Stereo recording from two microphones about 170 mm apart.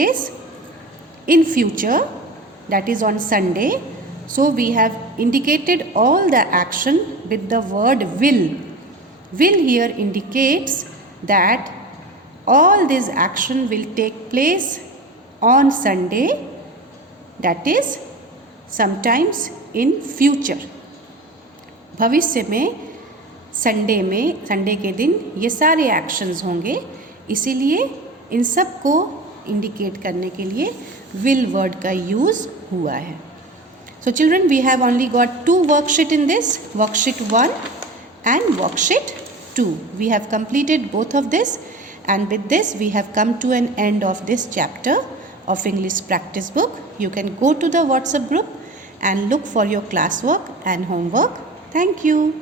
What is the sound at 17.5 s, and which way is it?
A woman's voice, 55° right (ahead or behind).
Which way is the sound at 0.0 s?
55° right (ahead or behind).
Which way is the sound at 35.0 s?
50° right (ahead or behind).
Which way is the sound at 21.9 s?
55° right (ahead or behind).